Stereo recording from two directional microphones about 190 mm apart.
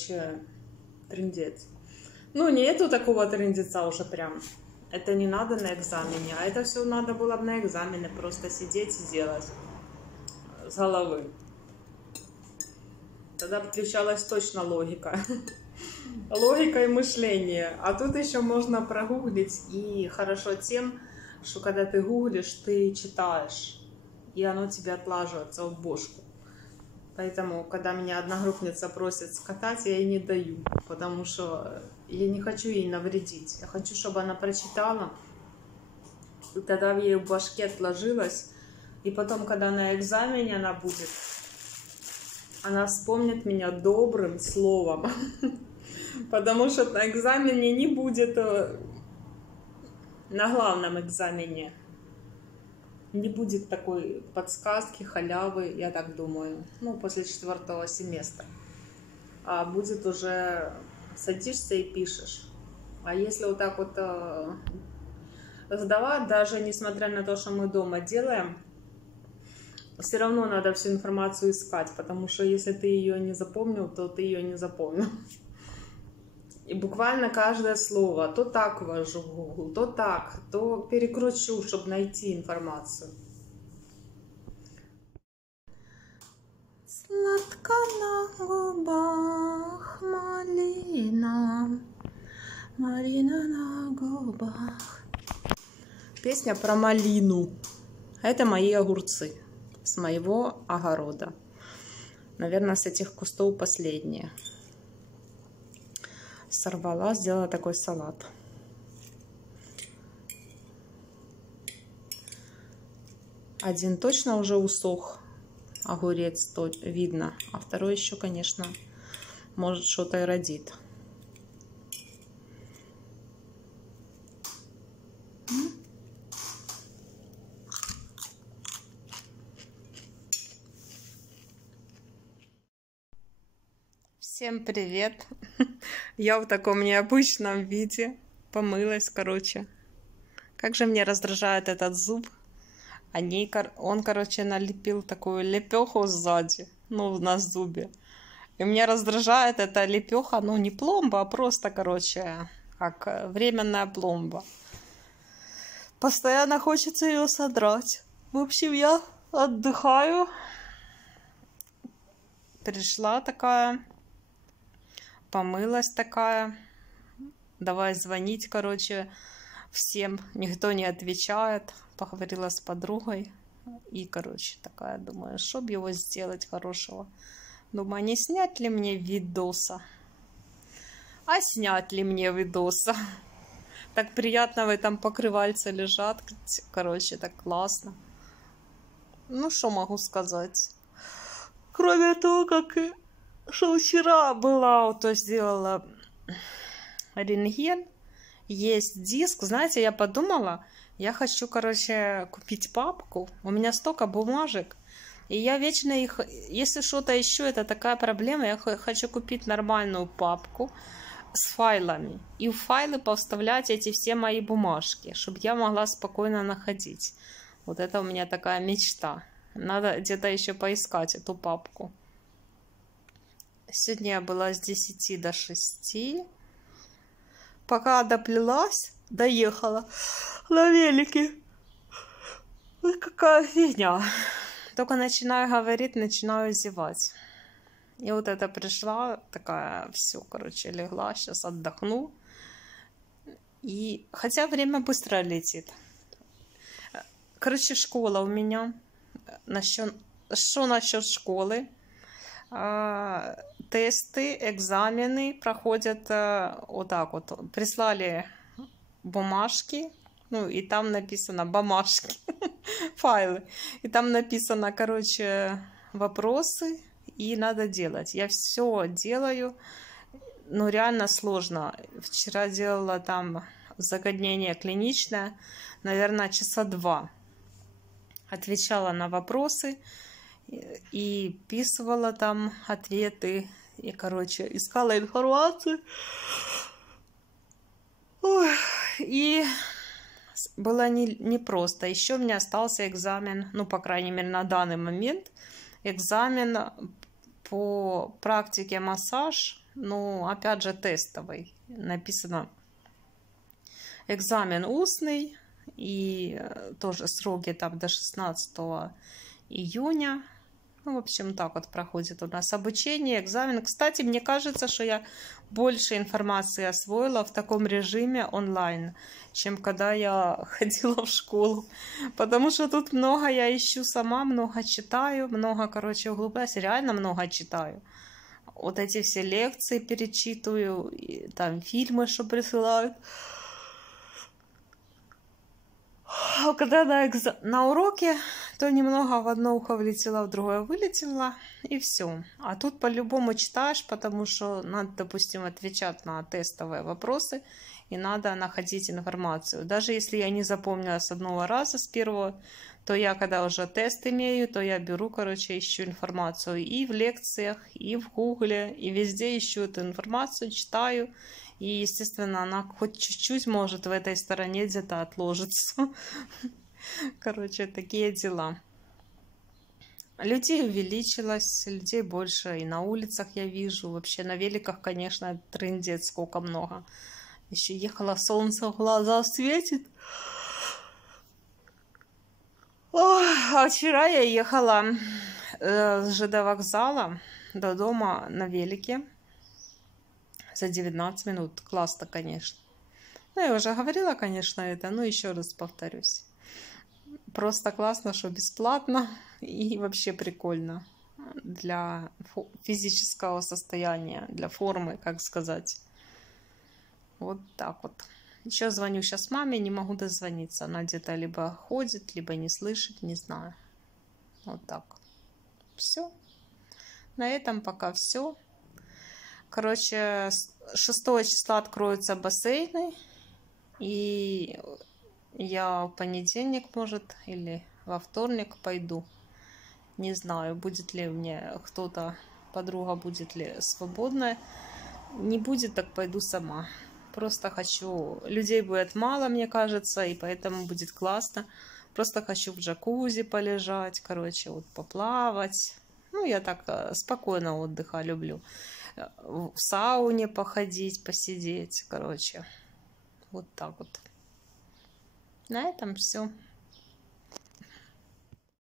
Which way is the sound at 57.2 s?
25° left (ahead or behind).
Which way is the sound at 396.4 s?
15° left (ahead or behind).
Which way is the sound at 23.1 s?
20° left (ahead or behind).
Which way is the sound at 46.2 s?
15° left (ahead or behind).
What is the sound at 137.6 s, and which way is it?
A woman's voice, 10° left (ahead or behind).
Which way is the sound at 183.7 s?
10° left (ahead or behind).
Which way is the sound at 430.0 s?
10° left (ahead or behind).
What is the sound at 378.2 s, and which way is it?
Speech, 10° left (ahead or behind).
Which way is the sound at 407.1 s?
10° right (ahead or behind).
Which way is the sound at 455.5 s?
10° left (ahead or behind).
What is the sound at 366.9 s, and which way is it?
Speech, 10° left (ahead or behind).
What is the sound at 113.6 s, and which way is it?
Speech, 5° right (ahead or behind).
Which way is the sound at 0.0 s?
20° left (ahead or behind).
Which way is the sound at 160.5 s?
10° left (ahead or behind).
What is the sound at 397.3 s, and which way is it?
Speech, 10° left (ahead or behind).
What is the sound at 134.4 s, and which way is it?
A woman's voice, 10° left (ahead or behind).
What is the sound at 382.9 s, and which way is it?
Speech, 15° left (ahead or behind).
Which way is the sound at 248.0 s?
10° left (ahead or behind).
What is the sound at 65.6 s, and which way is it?
Speech, 15° left (ahead or behind).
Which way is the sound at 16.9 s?
10° left (ahead or behind).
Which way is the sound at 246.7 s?
10° left (ahead or behind).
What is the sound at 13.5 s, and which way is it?
Speech, 10° left (ahead or behind).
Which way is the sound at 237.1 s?
15° left (ahead or behind).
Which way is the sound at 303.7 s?
10° left (ahead or behind).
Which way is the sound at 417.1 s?
10° left (ahead or behind).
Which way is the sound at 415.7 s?
10° left (ahead or behind).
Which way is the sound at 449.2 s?
10° right (ahead or behind).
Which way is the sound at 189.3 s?
15° left (ahead or behind).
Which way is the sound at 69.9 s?
15° left (ahead or behind).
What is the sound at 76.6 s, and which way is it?
A woman's voice, 15° left (ahead or behind).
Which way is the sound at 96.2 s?
Centre (ahead or behind).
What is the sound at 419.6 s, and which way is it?
Speech, 10° left (ahead or behind).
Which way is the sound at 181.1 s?
10° left (ahead or behind).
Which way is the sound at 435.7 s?
10° left (ahead or behind).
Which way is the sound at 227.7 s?
10° left (ahead or behind).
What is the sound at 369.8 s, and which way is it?
Speech, 10° left (ahead or behind).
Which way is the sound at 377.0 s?
15° left (ahead or behind).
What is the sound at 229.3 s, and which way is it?
A woman's voice, 10° left (ahead or behind).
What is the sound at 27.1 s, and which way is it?
Speech, 15° left (ahead or behind).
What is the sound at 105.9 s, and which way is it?
Speech, 5° right (ahead or behind).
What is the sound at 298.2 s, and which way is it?
Speech, 10° left (ahead or behind).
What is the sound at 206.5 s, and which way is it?
A woman's voice, 15° left (ahead or behind).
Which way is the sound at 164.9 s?
10° left (ahead or behind).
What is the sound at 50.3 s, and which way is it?
Speech, 10° left (ahead or behind).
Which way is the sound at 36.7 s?
20° left (ahead or behind).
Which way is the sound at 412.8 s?
15° left (ahead or behind).